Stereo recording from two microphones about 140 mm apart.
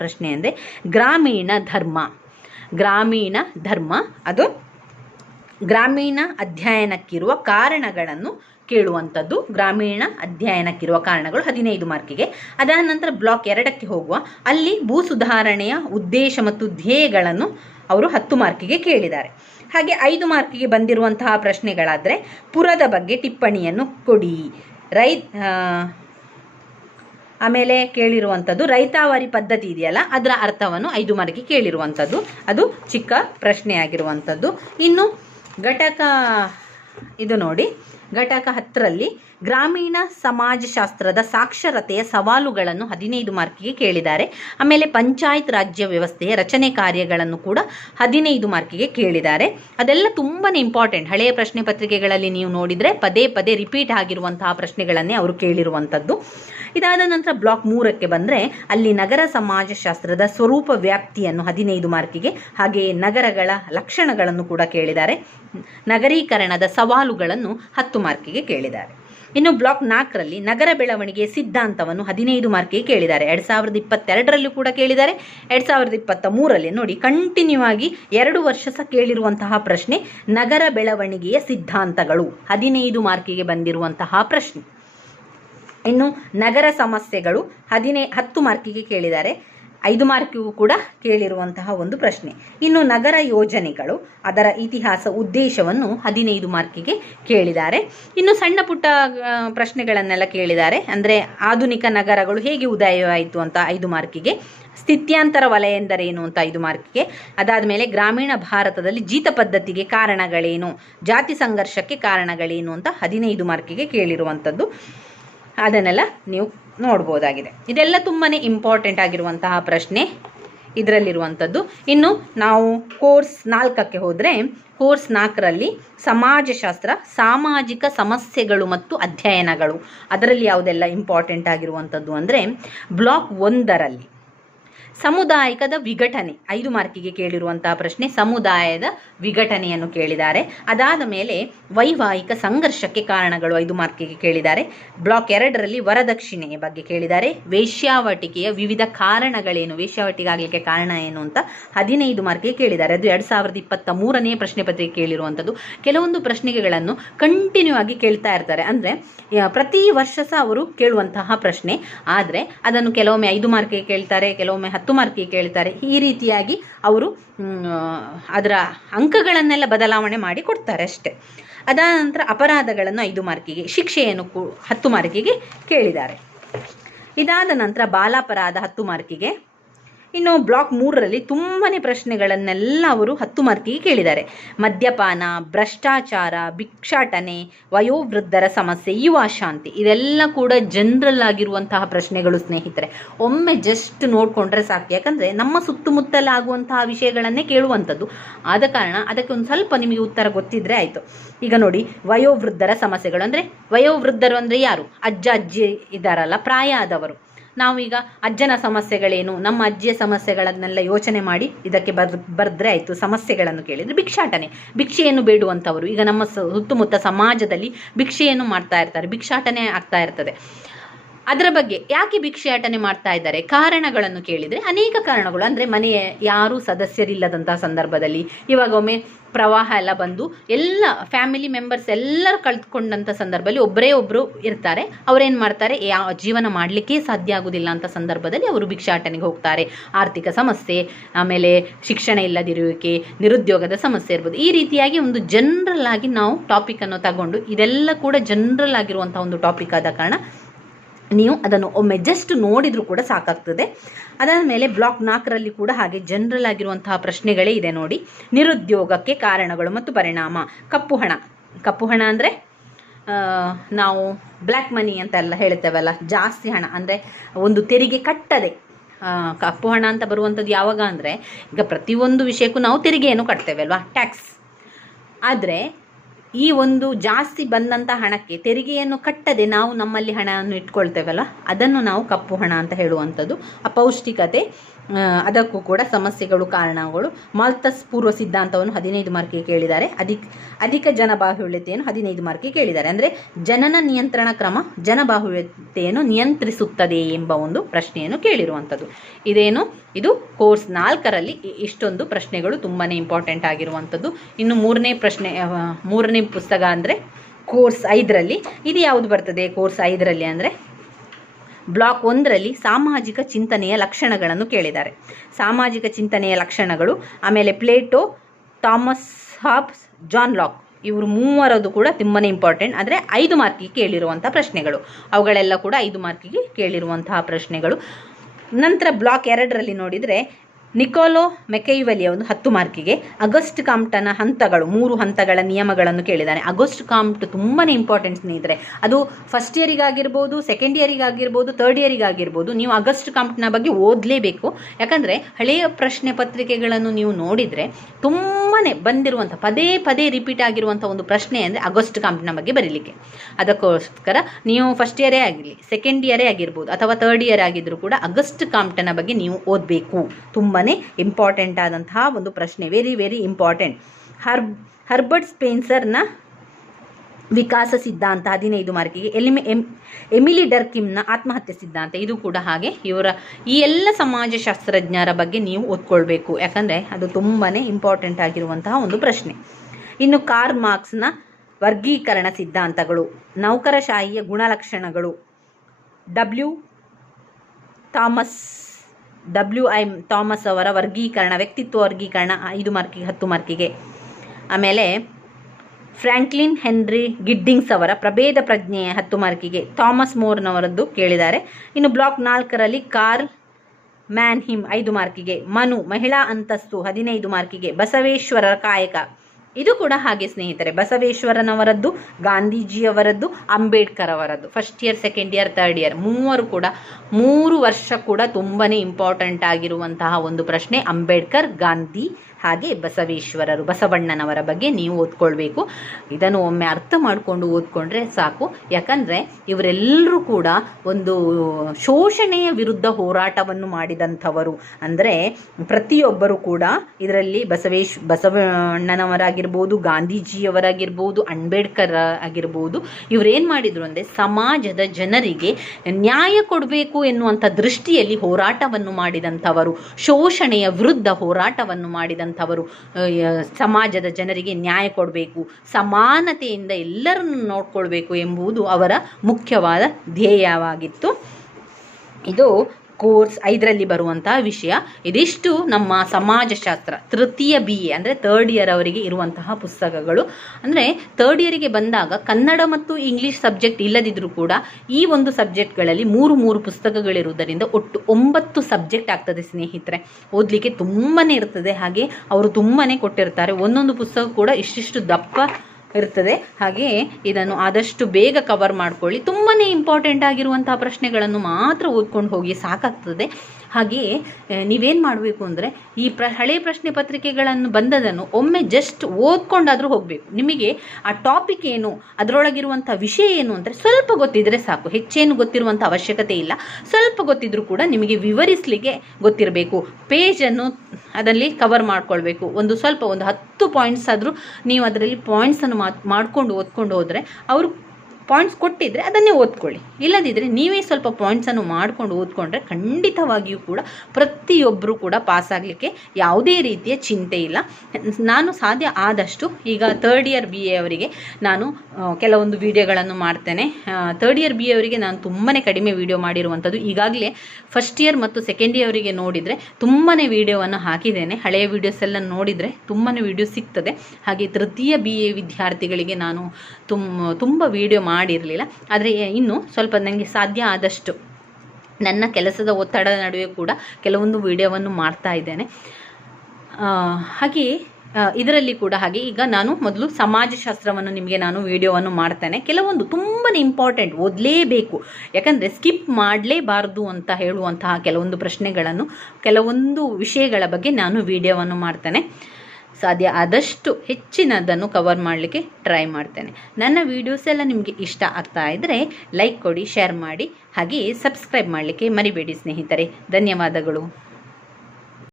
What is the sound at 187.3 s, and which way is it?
A woman's voice, 5° left (ahead or behind).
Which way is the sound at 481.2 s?
15° left (ahead or behind).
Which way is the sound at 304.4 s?
Centre (ahead or behind).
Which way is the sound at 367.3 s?
20° left (ahead or behind).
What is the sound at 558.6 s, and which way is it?
A woman's voice, 5° left (ahead or behind).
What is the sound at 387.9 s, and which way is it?
Speech, 15° left (ahead or behind).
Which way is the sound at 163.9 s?
15° left (ahead or behind).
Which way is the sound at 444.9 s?
Centre (ahead or behind).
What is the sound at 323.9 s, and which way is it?
Speech, 5° right (ahead or behind).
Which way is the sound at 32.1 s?
15° left (ahead or behind).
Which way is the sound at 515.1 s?
10° left (ahead or behind).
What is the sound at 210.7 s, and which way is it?
A woman's voice, 20° left (ahead or behind).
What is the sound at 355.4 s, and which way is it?
A woman's voice, 5° right (ahead or behind).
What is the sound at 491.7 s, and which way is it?
A woman's voice, 5° left (ahead or behind).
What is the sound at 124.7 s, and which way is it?
A woman's voice, centre (ahead or behind).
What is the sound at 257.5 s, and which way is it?
A woman's voice, 5° left (ahead or behind).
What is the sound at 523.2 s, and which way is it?
A woman's voice, 15° left (ahead or behind).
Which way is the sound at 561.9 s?
15° left (ahead or behind).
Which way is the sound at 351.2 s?
Centre (ahead or behind).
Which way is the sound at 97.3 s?
Centre (ahead or behind).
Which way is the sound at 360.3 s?
15° left (ahead or behind).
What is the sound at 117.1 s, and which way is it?
Speech, centre (ahead or behind).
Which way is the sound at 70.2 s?
Centre (ahead or behind).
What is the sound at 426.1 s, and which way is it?
Speech, 15° left (ahead or behind).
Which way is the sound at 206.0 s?
5° left (ahead or behind).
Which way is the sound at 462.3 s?
5° left (ahead or behind).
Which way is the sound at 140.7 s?
5° left (ahead or behind).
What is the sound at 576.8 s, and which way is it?
Speech, 10° left (ahead or behind).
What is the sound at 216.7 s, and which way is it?
A woman's voice, 5° right (ahead or behind).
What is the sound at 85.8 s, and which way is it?
A woman's voice, 15° left (ahead or behind).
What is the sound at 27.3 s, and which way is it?
A woman's voice, 15° left (ahead or behind).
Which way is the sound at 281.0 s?
15° left (ahead or behind).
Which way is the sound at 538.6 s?
5° left (ahead or behind).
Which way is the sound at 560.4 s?
15° left (ahead or behind).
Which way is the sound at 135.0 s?
5° left (ahead or behind).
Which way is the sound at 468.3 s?
10° left (ahead or behind).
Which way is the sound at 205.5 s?
15° left (ahead or behind).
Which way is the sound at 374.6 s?
Centre (ahead or behind).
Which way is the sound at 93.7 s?
15° left (ahead or behind).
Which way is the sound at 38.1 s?
25° left (ahead or behind).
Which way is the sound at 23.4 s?
Centre (ahead or behind).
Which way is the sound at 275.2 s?
15° left (ahead or behind).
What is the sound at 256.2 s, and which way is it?
A woman's voice, 5° left (ahead or behind).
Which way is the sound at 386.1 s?
15° left (ahead or behind).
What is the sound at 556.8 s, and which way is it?
A woman's voice, 10° left (ahead or behind).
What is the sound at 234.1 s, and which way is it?
A woman's voice, centre (ahead or behind).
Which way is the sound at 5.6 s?
Centre (ahead or behind).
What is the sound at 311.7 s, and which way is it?
Speech, 10° left (ahead or behind).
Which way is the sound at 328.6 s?
5° left (ahead or behind).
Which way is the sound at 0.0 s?
10° left (ahead or behind).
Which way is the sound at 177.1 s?
15° left (ahead or behind).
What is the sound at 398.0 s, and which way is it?
A woman's voice, 10° left (ahead or behind).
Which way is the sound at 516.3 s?
Centre (ahead or behind).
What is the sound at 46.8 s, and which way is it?
A woman's voice, centre (ahead or behind).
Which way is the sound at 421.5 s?
10° left (ahead or behind).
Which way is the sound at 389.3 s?
15° left (ahead or behind).